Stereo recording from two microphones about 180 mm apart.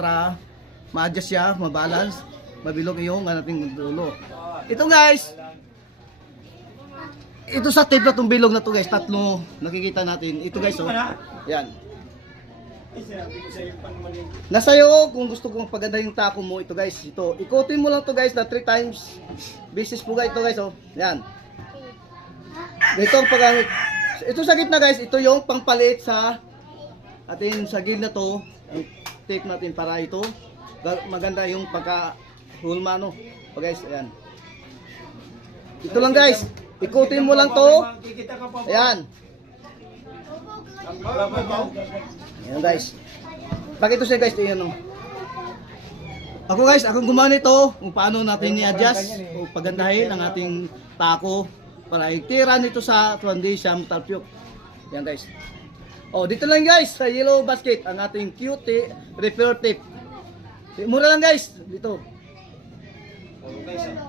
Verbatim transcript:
para ma-adjust siya, ma-balance, mabilog yung ating dulo. Ito guys, ito sa tape na itong bilog na to guys, tatlo nakikita natin. Ito guys, oh, yan. Nasa iyo kung gusto kong paganda yung tako mo. Ito guys, ito, ikotin mo lang to guys na three times business po guys. Ito guys, oh, yan. Ito ang paggamit. Ito sa gitna guys, ito yung pangpalit sa atin sa gilid na to. Tape natin para ito maganda yung pagka-hulma, no? O guys, ayan. Ito lang guys, ikutin mo lang to. Ayan. Ayan guys. Pakita siya guys, ayan, no? Ako guys, akong gumawa nito kung paano natin i-adjust o pagandahin ang ating tako para itira nito sa Tradition Talpiok. Ayan guys. Oh, dito lang guys sa Yellow Basket ang ating Q T repair tape. Mura lang guys dito. Oh guys.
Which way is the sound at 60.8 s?
25° left (ahead or behind).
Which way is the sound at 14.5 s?
30° left (ahead or behind).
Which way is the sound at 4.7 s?
25° left (ahead or behind).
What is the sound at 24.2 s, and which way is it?
A woman's voice, 25° left (ahead or behind).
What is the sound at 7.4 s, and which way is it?
Speech, 20° left (ahead or behind).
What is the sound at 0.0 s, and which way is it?
Speech, 25° left (ahead or behind).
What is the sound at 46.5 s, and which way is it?
A man's voice, 35° left (ahead or behind).